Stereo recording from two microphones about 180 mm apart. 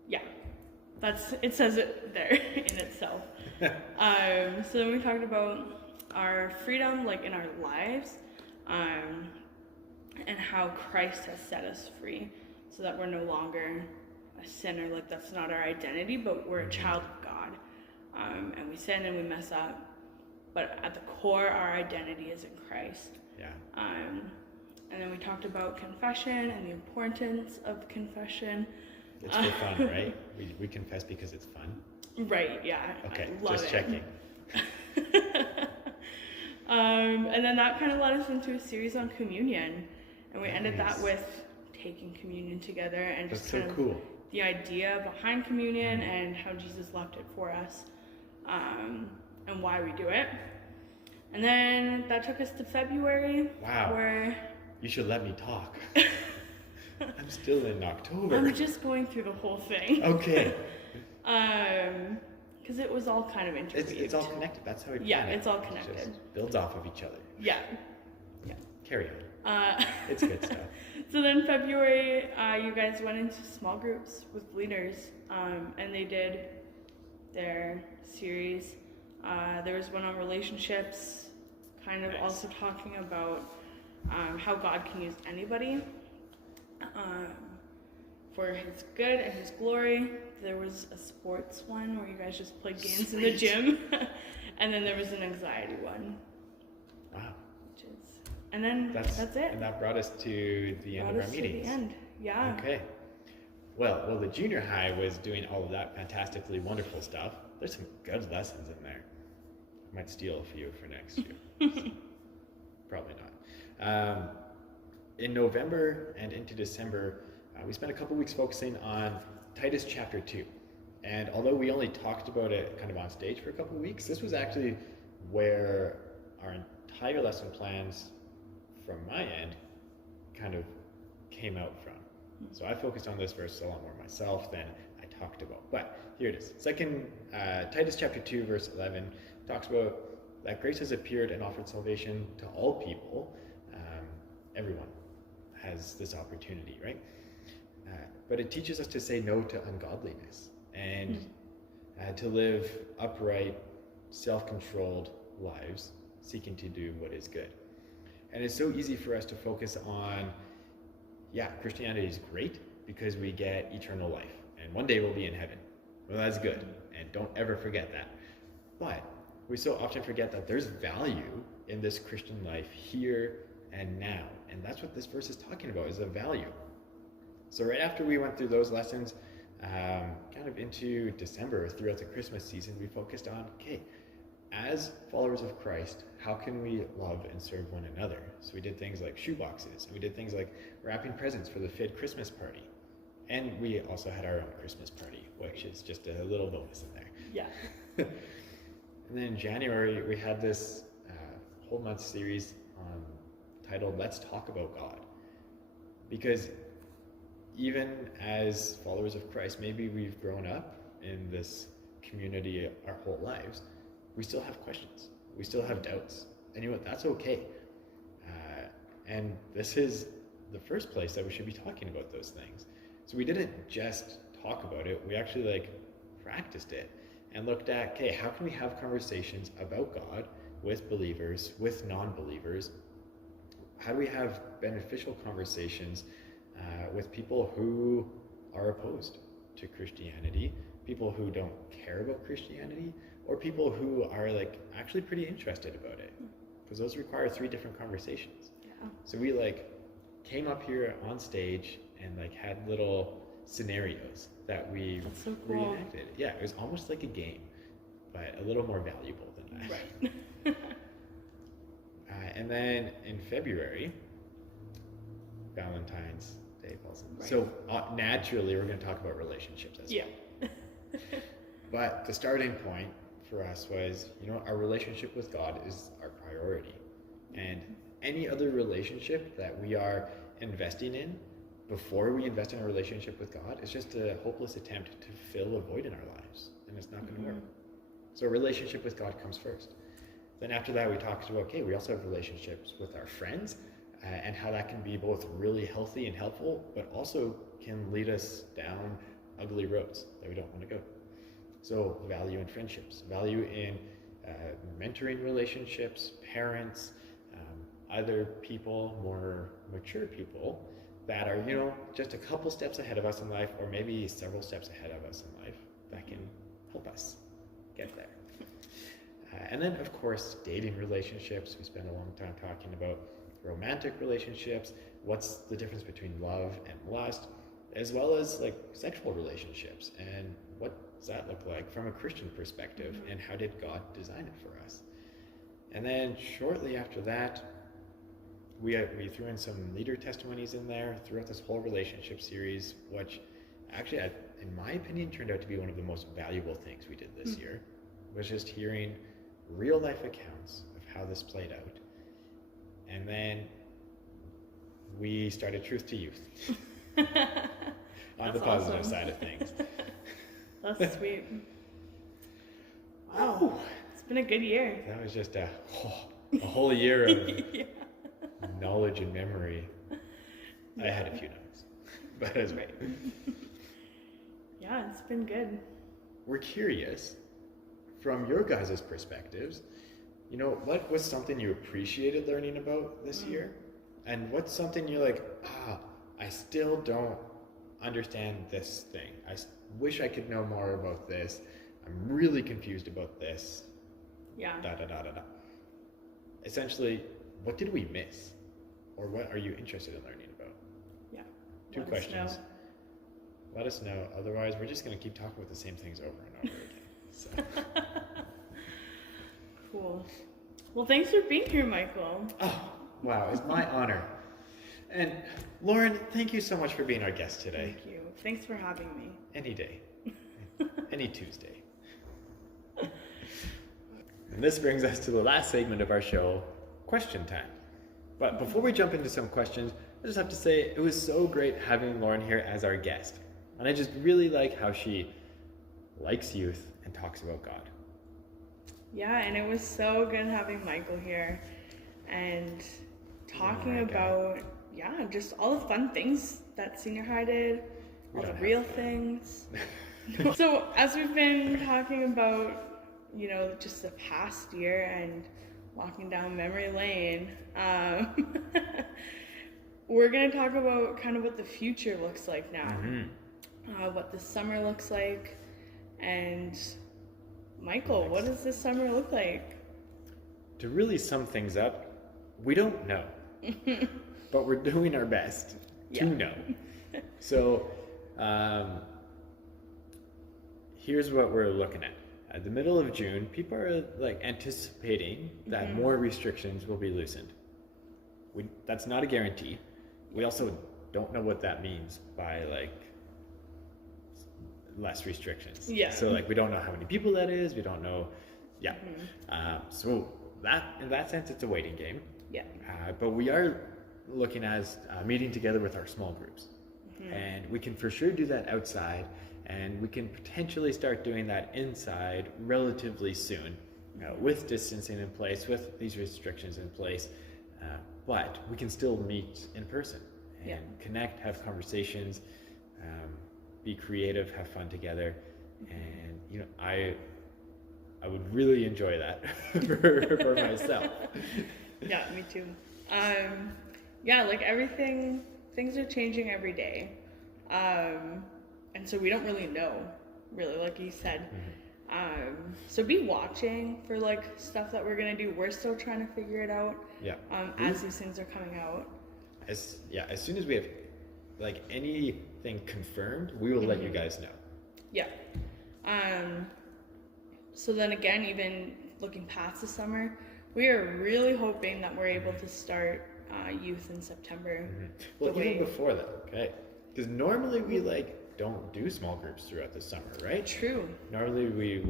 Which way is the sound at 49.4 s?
50° right (ahead or behind).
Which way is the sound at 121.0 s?
60° left (ahead or behind).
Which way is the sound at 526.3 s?
50° left (ahead or behind).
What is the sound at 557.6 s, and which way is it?
A woman's voice, 50° right (ahead or behind).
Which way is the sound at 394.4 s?
45° right (ahead or behind).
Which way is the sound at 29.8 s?
50° right (ahead or behind).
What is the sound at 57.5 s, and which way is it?
Speech, 50° left (ahead or behind).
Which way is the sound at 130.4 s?
60° left (ahead or behind).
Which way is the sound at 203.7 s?
60° left (ahead or behind).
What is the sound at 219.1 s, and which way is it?
A man's voice, 60° left (ahead or behind).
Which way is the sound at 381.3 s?
60° left (ahead or behind).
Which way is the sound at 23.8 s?
50° right (ahead or behind).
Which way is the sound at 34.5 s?
45° right (ahead or behind).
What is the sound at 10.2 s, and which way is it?
A woman's voice, 50° right (ahead or behind).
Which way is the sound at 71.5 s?
45° right (ahead or behind).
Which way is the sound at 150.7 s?
60° left (ahead or behind).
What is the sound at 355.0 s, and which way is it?
Speech, 60° left (ahead or behind).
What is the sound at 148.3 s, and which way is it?
A man's voice, 60° left (ahead or behind).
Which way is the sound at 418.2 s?
50° right (ahead or behind).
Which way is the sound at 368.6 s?
65° left (ahead or behind).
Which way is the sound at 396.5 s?
60° left (ahead or behind).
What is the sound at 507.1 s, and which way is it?
A man's voice, 45° left (ahead or behind).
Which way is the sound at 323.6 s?
60° left (ahead or behind).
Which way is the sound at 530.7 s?
50° left (ahead or behind).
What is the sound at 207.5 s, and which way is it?
A man's voice, 60° left (ahead or behind).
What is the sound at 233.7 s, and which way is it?
A man's voice, 60° left (ahead or behind).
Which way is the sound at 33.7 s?
60° left (ahead or behind).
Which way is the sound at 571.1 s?
45° left (ahead or behind).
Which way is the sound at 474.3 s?
50° left (ahead or behind).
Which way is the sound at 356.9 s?
45° right (ahead or behind).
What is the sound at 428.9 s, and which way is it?
A man's voice, 50° left (ahead or behind).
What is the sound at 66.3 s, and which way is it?
A man's voice, 55° left (ahead or behind).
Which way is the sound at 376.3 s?
60° left (ahead or behind).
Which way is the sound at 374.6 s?
50° right (ahead or behind).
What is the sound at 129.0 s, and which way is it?
Speech, 60° left (ahead or behind).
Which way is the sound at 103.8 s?
55° left (ahead or behind).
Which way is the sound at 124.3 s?
65° left (ahead or behind).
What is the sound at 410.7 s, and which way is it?
A woman's voice, 50° right (ahead or behind).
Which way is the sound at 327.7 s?
50° left (ahead or behind).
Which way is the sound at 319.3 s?
60° left (ahead or behind).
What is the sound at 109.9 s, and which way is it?
Speech, 60° left (ahead or behind).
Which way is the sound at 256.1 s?
55° left (ahead or behind).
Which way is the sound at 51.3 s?
45° right (ahead or behind).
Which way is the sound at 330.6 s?
60° left (ahead or behind).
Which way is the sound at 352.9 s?
55° left (ahead or behind).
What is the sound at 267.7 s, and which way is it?
Speech, 60° left (ahead or behind).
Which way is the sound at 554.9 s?
55° right (ahead or behind).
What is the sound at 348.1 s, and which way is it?
Speech, 60° left (ahead or behind).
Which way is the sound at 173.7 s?
60° left (ahead or behind).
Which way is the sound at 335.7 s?
55° left (ahead or behind).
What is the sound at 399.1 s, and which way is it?
A man's voice, 60° left (ahead or behind).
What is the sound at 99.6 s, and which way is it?
Speech, 55° left (ahead or behind).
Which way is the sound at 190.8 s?
65° left (ahead or behind).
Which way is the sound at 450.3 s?
50° right (ahead or behind).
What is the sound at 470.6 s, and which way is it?
Speech, 50° left (ahead or behind).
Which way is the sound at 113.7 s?
55° left (ahead or behind).